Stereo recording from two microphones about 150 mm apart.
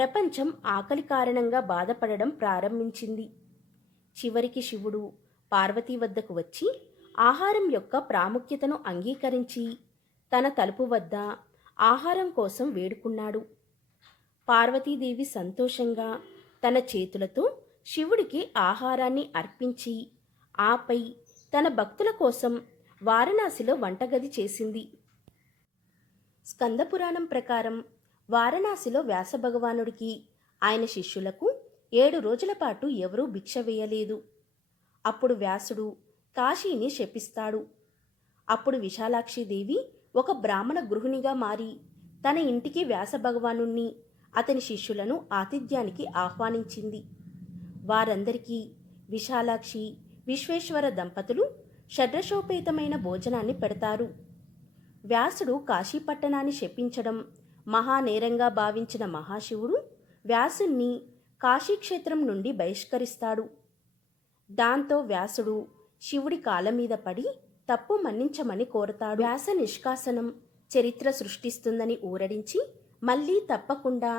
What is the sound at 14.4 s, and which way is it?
A woman's voice, 15° left (ahead or behind).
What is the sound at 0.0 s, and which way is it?
A woman's voice, 15° left (ahead or behind).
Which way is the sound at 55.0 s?
15° left (ahead or behind).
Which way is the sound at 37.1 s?
15° left (ahead or behind).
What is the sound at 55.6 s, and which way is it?
A woman's voice, 15° left (ahead or behind).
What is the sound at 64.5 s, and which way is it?
A woman's voice, 15° left (ahead or behind).